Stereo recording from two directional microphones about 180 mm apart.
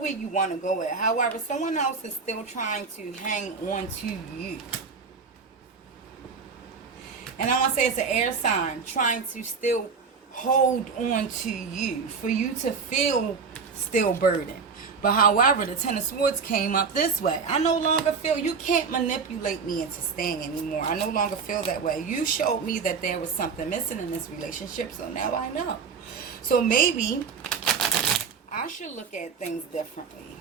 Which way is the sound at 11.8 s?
40° left (ahead or behind).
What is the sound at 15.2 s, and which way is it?
A woman's voice, 50° left (ahead or behind).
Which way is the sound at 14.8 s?
50° left (ahead or behind).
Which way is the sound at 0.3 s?
45° left (ahead or behind).